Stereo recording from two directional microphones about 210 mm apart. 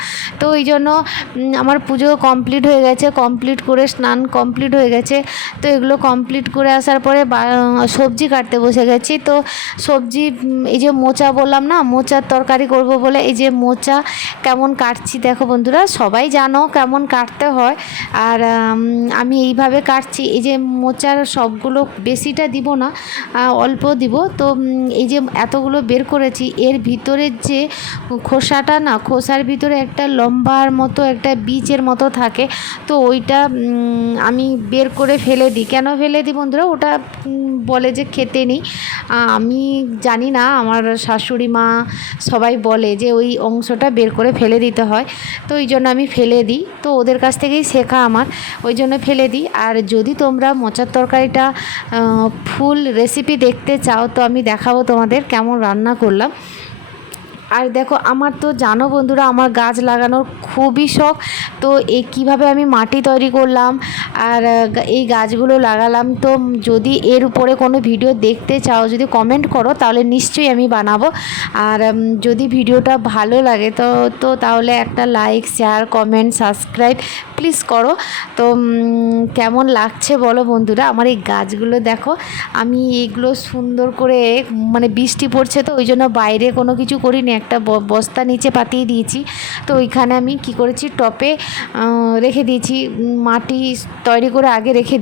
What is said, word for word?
তো ওই জন্য আমার পুজো কমপ্লিট হয়ে গেছে, কমপ্লিট করে স্নান কমপ্লিট হয়ে গেছে। তো এগুলো কমপ্লিট করে আসার পরে সবজি কাটতে বসে গেছি। তো সবজি এই যে মোচা বললাম না, মোচার তরকারি করব বলে এই যে মোচা কেমন কাটছি দেখো বন্ধুরা, সবাই জানো কেমন কাটতে হয়, আর আমি এইভাবে কাটছি। এই যে মোচার সবগুলো বেশিটা দিব না, অল্প দিব। তো এই যে এতগুলো বের করেছি, এর ভিতরের যে খোসাটা না, খোসার ভিতরে একটা লম্বার মতো একটা বীজের মতো থাকে, তো ওইটা আমি বের করে ফেলে দিই। কেন ফেলে দিই বন্ধুরা, ওটা বলে যে খেতে নেই, আমি জানি না, আমার শাশুড়ি মা সবাই বলে যে ওই অংশটা বের করে ফেলে দিতে হয়, তো ওই জন্য আমি ফেলে দিই। তো ওদের কাছ থেকেই শেখা আমার, ওই জন্য ফেলে দিই। আর যদি তোমরা মোচার তরকারিটা ফুল রেসিপি দেখতে চাও তো আমি দেখাবো তোমাদের কেমন রান্না করলাম। আর দেখো আমার তো জানো বন্ধুরা, আমার গাছ লাগানোর খুবই শখ। তো এই কীভাবে আমি মাটি তৈরি করলাম আর এই গাছগুলো লাগালাম, তো যদি এর উপরে কোনো ভিডিও দেখতে চাও, যদি কমেন্ট করো তাহলে নিশ্চয়ই আমি বানাবো। আর যদি ভিডিওটা ভালো লাগে তো তো তাহলে একটা like, share, comment, subscribe please করো। তো কেমন লাগছে বলো বন্ধুরা আমার এই গাছগুলো দেখো। আমি এইগুলো সুন্দর করে, মানে বৃষ্টি পড়ছে তো ওই জন্য বাইরে কোনো কিছু করিনি, একটা বস্তা নিচে পাতিয়ে দিয়েছি। তো ওইখানে আমি কি করেছি, টপে রেখে দিয়েছি, মাটি তৈরি করে আগে রেখে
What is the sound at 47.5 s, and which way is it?
A woman's voice, 45° left (ahead or behind).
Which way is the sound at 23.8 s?
45° left (ahead or behind).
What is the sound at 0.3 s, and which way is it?
A woman's voice, 45° left (ahead or behind).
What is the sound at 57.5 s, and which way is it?
A woman's voice, 40° left (ahead or behind).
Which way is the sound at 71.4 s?
45° left (ahead or behind).